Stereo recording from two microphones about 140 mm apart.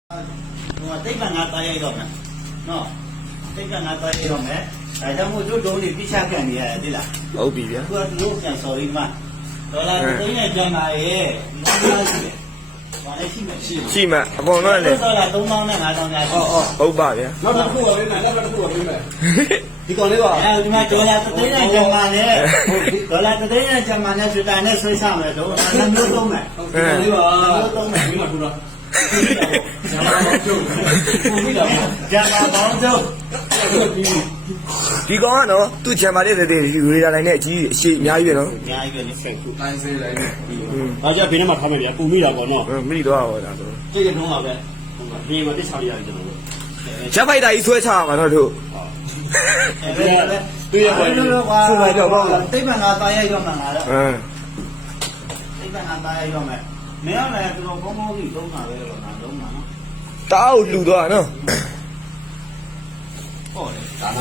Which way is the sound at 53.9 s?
Centre (ahead or behind).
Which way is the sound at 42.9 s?
Centre (ahead or behind).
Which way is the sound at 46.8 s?
Centre (ahead or behind).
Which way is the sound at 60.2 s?
Centre (ahead or behind).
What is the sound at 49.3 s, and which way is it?
A man's voice, 15° right (ahead or behind).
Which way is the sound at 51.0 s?
20° right (ahead or behind).